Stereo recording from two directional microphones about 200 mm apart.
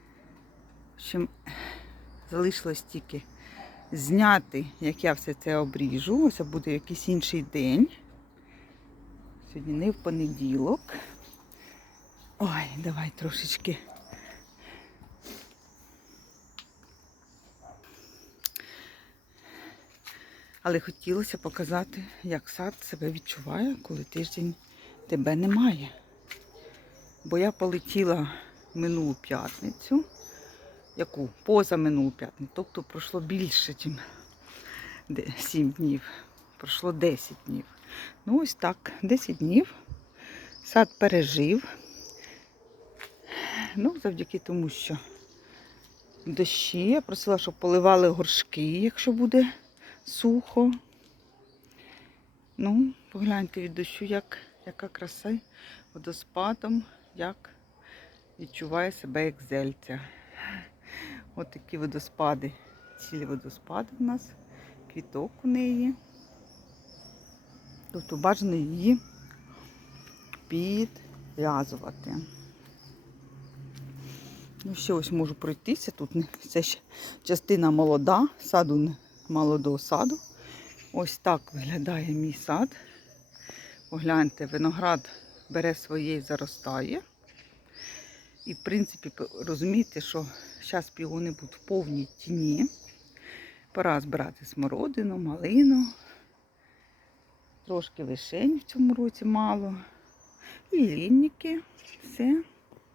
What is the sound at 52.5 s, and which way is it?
Speech, 15° right (ahead or behind).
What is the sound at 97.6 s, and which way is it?
Speech, 25° right (ahead or behind).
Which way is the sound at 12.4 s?
15° right (ahead or behind).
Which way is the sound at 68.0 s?
10° right (ahead or behind).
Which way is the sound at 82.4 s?
5° right (ahead or behind).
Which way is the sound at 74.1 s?
15° right (ahead or behind).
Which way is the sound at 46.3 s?
20° right (ahead or behind).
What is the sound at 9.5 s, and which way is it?
Speech, 5° right (ahead or behind).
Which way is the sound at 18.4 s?
Centre (ahead or behind).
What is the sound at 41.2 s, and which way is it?
Speech, 10° right (ahead or behind).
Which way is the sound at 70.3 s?
15° right (ahead or behind).